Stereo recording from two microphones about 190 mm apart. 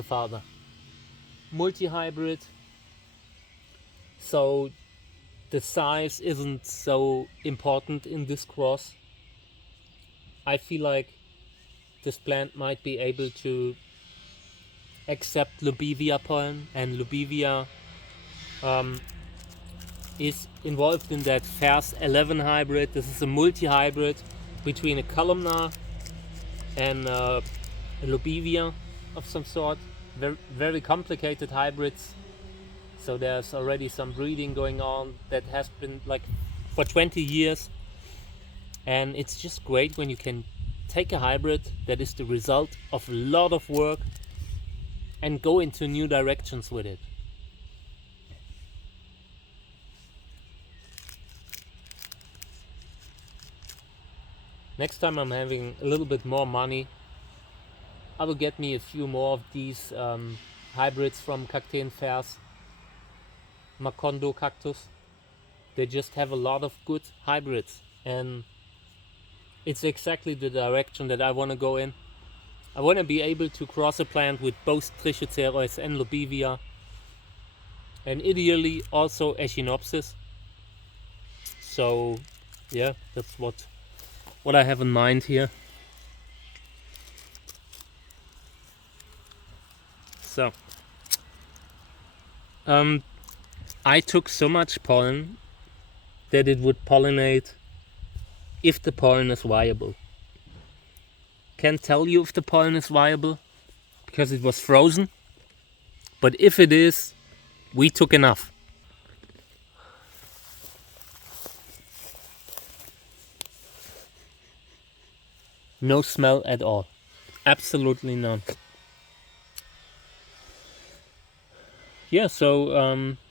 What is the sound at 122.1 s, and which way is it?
Speech, 35° left (ahead or behind).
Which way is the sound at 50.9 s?
15° left (ahead or behind).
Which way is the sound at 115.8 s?
30° left (ahead or behind).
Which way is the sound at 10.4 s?
30° left (ahead or behind).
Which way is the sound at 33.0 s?
25° left (ahead or behind).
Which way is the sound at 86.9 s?
20° left (ahead or behind).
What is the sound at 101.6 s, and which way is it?
Speech, 50° left (ahead or behind).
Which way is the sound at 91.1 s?
20° left (ahead or behind).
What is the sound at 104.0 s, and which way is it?
Speech, 45° left (ahead or behind).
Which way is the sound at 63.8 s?
30° left (ahead or behind).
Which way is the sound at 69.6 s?
25° left (ahead or behind).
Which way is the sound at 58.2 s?
25° left (ahead or behind).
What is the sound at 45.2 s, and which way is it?
Speech, 30° left (ahead or behind).